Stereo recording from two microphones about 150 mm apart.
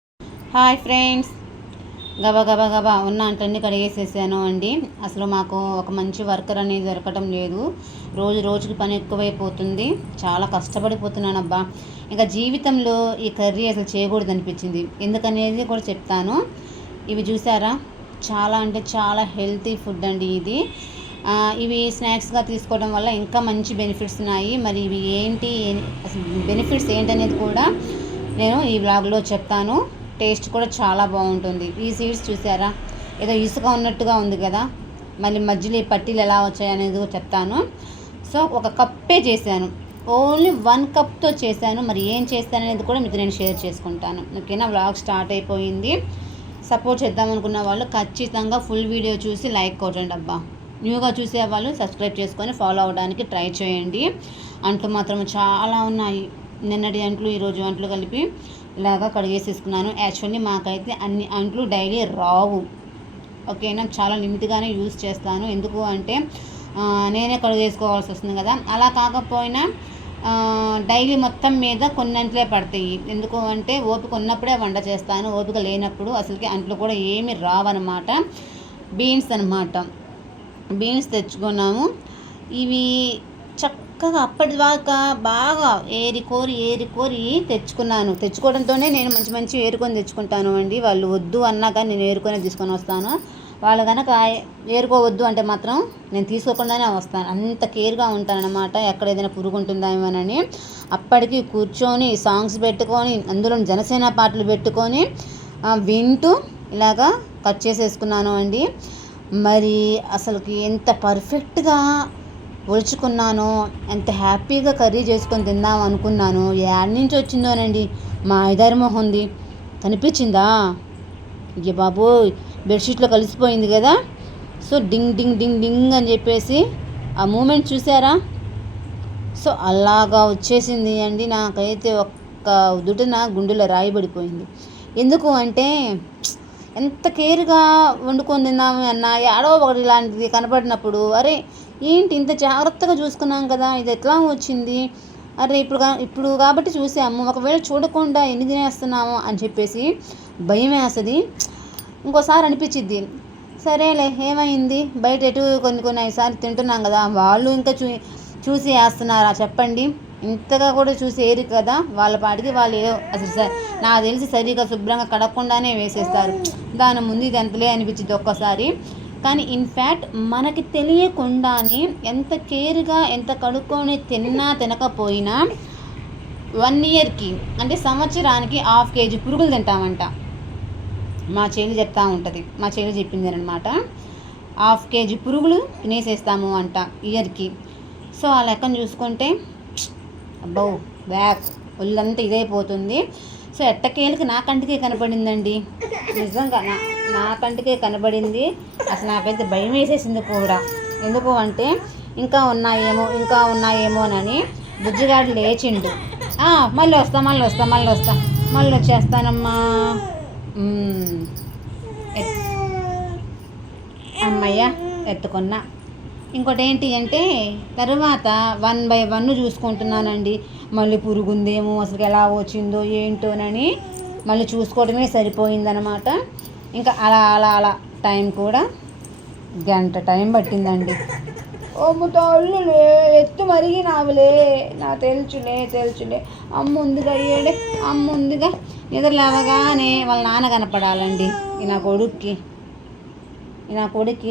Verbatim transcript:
Hi friends, గబా గబా గబా ఉన్న అంటన్నీ కడిగేసేసాను అండి. అసలు మాకు ఒక మంచి వర్కర్ అనేది దొరకటం లేదు. రోజు రోజుకి పని ఎక్కువైపోతుంది. చాలా కష్టపడిపోతున్నాను అబ్బా. ఇంకా జీవితంలో ఈ కర్రీ అసలు చేయకూడదు అనిపించింది. ఎందుకనేది కూడా చెప్తాను. ఇవి చూసారా, చాలా అంటే చాలా హెల్తీ ఫుడ్ అండి ఇది. ఇవి స్నాక్స్గా తీసుకోవడం వల్ల ఇంకా మంచి బెనిఫిట్స్ ఉన్నాయి. మరి ఇవి ఏంటి, అసలు బెనిఫిట్స్ ఏంటనేది కూడా నేను ఈ వ్లాగ్లో చెప్తాను. టేస్ట్ కూడా చాలా బాగుంటుంది. ఈ సీడ్స్ చూసారా, ఏదో ఇసుక ఉన్నట్టుగా ఉంది కదా. మళ్ళీ మధ్యలో ఈ పట్టీలు ఎలా వచ్చాయి అనేది కూడా చెప్తాను. సో ఒక కప్పే చేశాను, ఓన్లీ వన్ కప్తో చేశాను. మరి ఏం చేస్తాను అనేది కూడా మీతో నేను షేర్ చేసుకుంటాను. ఓకేనా, వ్లాగ్ స్టార్ట్ అయిపోయింది. సపోర్ట్ చేద్దాం అనుకున్న వాళ్ళు ఖచ్చితంగా ఫుల్ వీడియో చూసి లైక్ కొట్టండి అబ్బా. న్యూగా చూసే వాళ్ళు సబ్స్క్రైబ్ చేసుకొని ఫాలో అవ్వడానికి ట్రై చేయండి. అంట్లు మాత్రం చాలా ఉన్నాయి. నిన్నటి అంట్లు ఈరోజు అంట్లు కలిపి ఇలాగా కడిగేసేసుకున్నాను. యాక్చువల్లీ మాకైతే అన్ని అంట్లు డైలీ రావు. ఓకేనా, చాలా లిమిట్గానే యూజ్ చేస్తాను. ఎందుకు అంటే నేనే కడిగేసుకోవాల్సి వస్తుంది కదా. అలా కాకపోయినా డైలీ మొత్తం మీద కొన్ని అంట్లే పడతాయి. ఎందుకు అంటే ఓపిక ఉన్నప్పుడే వంట చేస్తాను, ఓపిక లేనప్పుడు అసలుకి అంట్లు కూడా ఏమి రావన్నమాట. బీన్స్ అనమాట, బీన్స్ తెచ్చుకున్నాము. ఇవి చక్కగా అప్పటిదాకా బాగా ఏరి కోరి ఏరి కోరి తెచ్చుకున్నాను. తెచ్చుకోవడంతోనే నేను మంచి మంచి ఏరుకొని తెచ్చుకుంటాను అండి. వాళ్ళు వద్దు అన్నాక నేను ఏరుకొని తీసుకొని వస్తాను. వాళ్ళు కనుక ఏరుకోవద్దు అంటే మాత్రం నేను తీసుకోకుండానే వస్తాను. అంత కేర్గా ఉంటానన్నమాట. ఎక్కడ ఏదైనా పురుగు ఉంటుందేమోనని అప్పటికి కూర్చొని సాంగ్స్ పెట్టుకొని అందులో జనసేన పాటలు పెట్టుకొని వింటూ ఇలాగా కట్ చేసేసుకున్నాను అండి. మరి అసలుకి ఎంత పర్ఫెక్ట్గా ఒలుచుకున్నానో, ఎంత హ్యాపీగా కర్రీ చేసుకొని తిందాం అనుకున్నాను. యాడ్ నుంచి వచ్చిందోనండి మా ఐదారు మొహం ఉంది, కనిపించిందా? ఇక బాబోయ్, బెడ్షీట్లో కలిసిపోయింది కదా. సో డింగ్ డింగ్ డింగ్ డింగ్ అని చెప్పేసి ఆ మూమెంట్ చూసారా. సో అలాగా వచ్చేసింది అండి. నాకైతే ఒక్క ఉదుటన గుండెలో రాయిపడిపోయింది. ఎందుకు అంటే ఎంత కేర్గా వండుకొని తిన్నాము అన్న ఏడో ఒకటి ఇలాంటిది కనపడినప్పుడు అరే ఏంటి ఇంత జాగ్రత్తగా చూసుకున్నాం కదా, ఇది ఎట్లా వచ్చింది, అరే ఇప్పుడు ఇప్పుడు కాబట్టి చూసాము, ఒకవేళ చూడకుండా ఎన్ని తినేస్తున్నాము అని చెప్పేసి భయం వేస్తుంది. ఇంకోసారి అనిపించిద్ది, సరేలే ఏమైంది, బయట ఎటు కొన్ని కొన్ని ఐదుసార్లు తింటున్నాం కదా, వాళ్ళు ఇంకా చూ చూసి వేస్తున్నారా చెప్పండి. ఇంతగా కూడా చూసి ఏరి కదా, వాళ్ళ పాటికి వాళ్ళు ఏదో అసలు సరే నాకు తెలిసి సరిగా శుభ్రంగా కడగకుండానే వేసేస్తారు. దాని ముందు ఇది ఎంతలే అనిపించింది ఒక్కసారి. కానీ ఇన్ఫ్యాక్ట్ మనకి తెలియకుండానే ఎంత కేర్గా ఎంత కడుక్కొని తిన్నా తినకపోయినా వన్ ఇయర్కి అంటే సంవత్సరానికి హాఫ్ కేజీ పురుగులు తింటామంట. మా చెల్లి చెప్తా ఉంటుంది, మా చెల్లి చెప్పింది అనమాట. హాఫ్ కేజీ పురుగులు తినేసేస్తాము అంట ఇయర్కి. సో ఆ లెక్కను చూసుకుంటే అబ్బో బ్యాక్ ఒళ్ళంతా ఇదైపోతుంది. సో ఎట్టకేళ్ళకి నా కంటికే కనపడిందండి, నిజంగా నా నా కంటికే కనబడింది. అసలు నాకైతే భయం వేసేసింది కూడా. ఎందుకు అంటే ఇంకా ఉన్నాయేమో ఇంకా ఉన్నాయేమో అని. బుజ్జిగాడు లేచిండు, మళ్ళీ వస్తా మళ్ళీ వస్తా మళ్ళీ వస్తా మళ్ళీ వచ్చేస్తానమ్మా. అమ్మయ్య ఎత్తుకున్నా. ఇంకోటి ఏంటి అంటే తర్వాత వన్ బై వన్ చూసుకుంటున్నానండి. మళ్ళీ పురుగుందేమో, అసలు ఎలా వచ్చిందో ఏంటోనని మళ్ళీ చూసుకోవడమే సరిపోయిందనమాట. ఇంకా అలా అలా అలా టైం కూడా గంట టైం పట్టిందండి. ఓ ముతల్లులే ఎత్తు మరిగినావులే, నా తెలుసులే తెలుసులే అమ్మ ఉందిగా ఏడే అమ్మ ఉందిగా. నిద్ర లేవగానే వాళ్ళ నాన్న కనపడాలండి. ఈ నా కొడుక్కి ఈ నా కొడుక్కి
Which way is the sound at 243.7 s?
40° right (ahead or behind).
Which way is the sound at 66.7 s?
40° right (ahead or behind).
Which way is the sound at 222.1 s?
35° right (ahead or behind).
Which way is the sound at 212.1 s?
45° right (ahead or behind).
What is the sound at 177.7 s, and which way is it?
A woman's voice, 30° right (ahead or behind).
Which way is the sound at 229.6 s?
25° right (ahead or behind).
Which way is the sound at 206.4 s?
35° right (ahead or behind).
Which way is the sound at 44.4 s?
35° right (ahead or behind).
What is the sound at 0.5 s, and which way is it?
A woman's voice, 35° right (ahead or behind).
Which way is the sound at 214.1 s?
40° right (ahead or behind).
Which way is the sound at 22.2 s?
35° right (ahead or behind).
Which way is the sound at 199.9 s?
45° right (ahead or behind).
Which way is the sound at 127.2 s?
35° right (ahead or behind).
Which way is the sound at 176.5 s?
30° right (ahead or behind).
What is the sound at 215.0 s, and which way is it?
A woman's voice, 35° right (ahead or behind).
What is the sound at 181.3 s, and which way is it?
A woman's voice, 35° right (ahead or behind).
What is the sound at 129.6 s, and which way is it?
A woman's voice, 30° right (ahead or behind).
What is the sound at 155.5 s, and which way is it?
A woman's voice, 30° right (ahead or behind).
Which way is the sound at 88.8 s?
30° right (ahead or behind).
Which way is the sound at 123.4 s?
30° right (ahead or behind).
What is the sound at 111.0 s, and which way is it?
A woman's voice, 30° right (ahead or behind).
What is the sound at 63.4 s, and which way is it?
A woman's voice, 40° right (ahead or behind).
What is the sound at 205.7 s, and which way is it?
Speech, 50° right (ahead or behind).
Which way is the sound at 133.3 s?
30° right (ahead or behind).